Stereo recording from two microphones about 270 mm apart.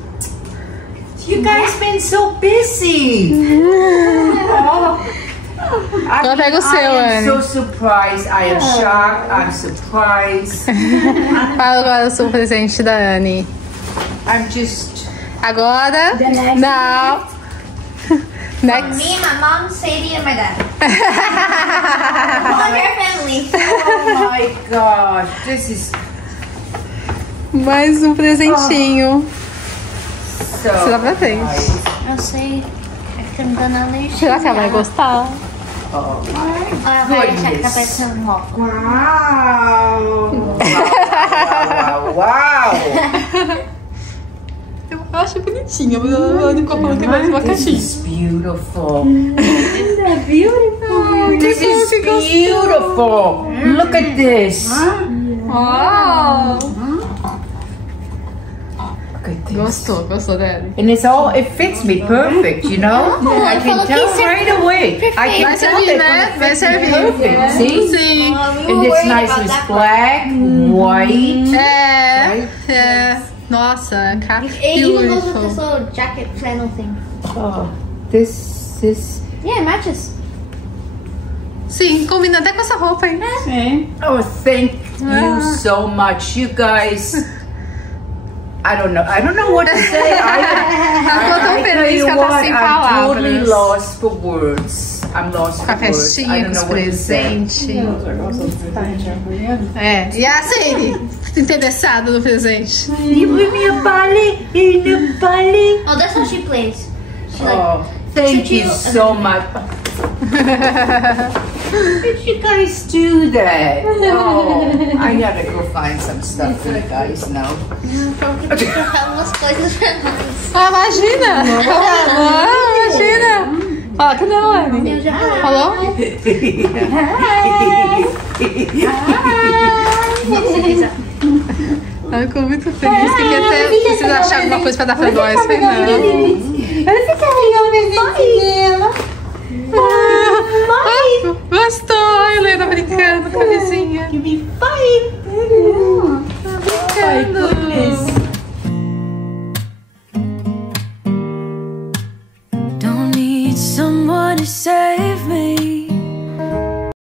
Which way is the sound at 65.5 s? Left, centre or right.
Centre.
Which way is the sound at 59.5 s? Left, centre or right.
Centre.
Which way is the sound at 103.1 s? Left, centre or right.
Centre.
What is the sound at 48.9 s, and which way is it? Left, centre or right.
Speech, centre.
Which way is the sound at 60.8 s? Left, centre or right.
Centre.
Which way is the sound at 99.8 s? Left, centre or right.
Centre.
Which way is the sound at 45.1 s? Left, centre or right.
Centre.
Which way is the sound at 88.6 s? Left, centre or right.
Centre.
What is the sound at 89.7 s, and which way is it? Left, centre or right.
Chuckle, centre.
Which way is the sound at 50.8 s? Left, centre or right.
Centre.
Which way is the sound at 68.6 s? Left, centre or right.
Centre.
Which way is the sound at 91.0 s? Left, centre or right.
Centre.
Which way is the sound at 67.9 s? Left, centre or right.
Centre.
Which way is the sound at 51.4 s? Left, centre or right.
Centre.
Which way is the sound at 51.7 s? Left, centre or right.
Centre.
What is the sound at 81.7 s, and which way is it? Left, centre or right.
A child's voice, centre.